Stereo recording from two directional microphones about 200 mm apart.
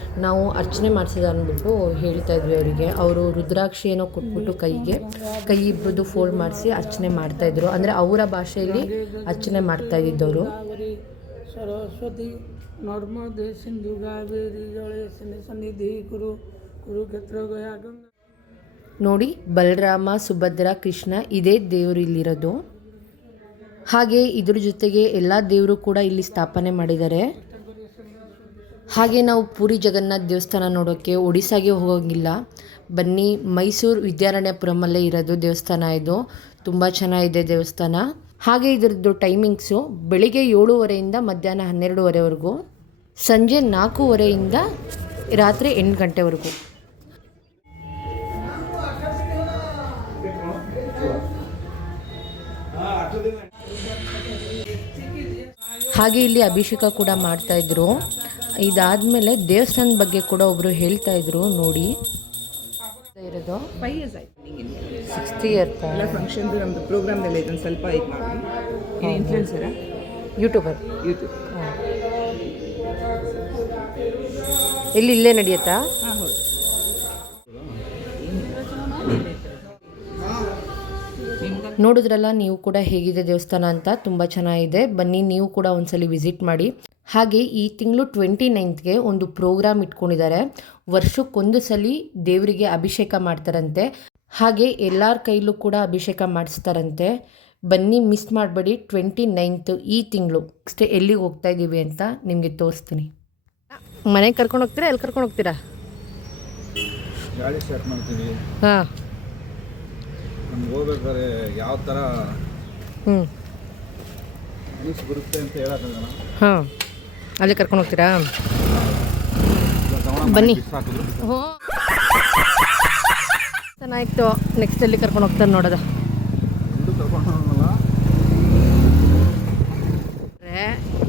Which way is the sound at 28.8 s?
25° left (ahead or behind).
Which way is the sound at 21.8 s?
35° left (ahead or behind).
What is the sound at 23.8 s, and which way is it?
A woman's voice, 40° left (ahead or behind).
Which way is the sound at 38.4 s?
45° left (ahead or behind).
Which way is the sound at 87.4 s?
35° left (ahead or behind).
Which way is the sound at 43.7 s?
45° left (ahead or behind).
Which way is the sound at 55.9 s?
50° left (ahead or behind).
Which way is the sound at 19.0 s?
35° left (ahead or behind).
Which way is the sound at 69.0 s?
5° left (ahead or behind).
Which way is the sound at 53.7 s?
10° left (ahead or behind).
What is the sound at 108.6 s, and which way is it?
Speech, 45° left (ahead or behind).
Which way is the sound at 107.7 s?
25° right (ahead or behind).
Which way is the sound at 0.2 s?
30° left (ahead or behind).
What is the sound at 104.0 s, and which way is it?
Speech, 20° left (ahead or behind).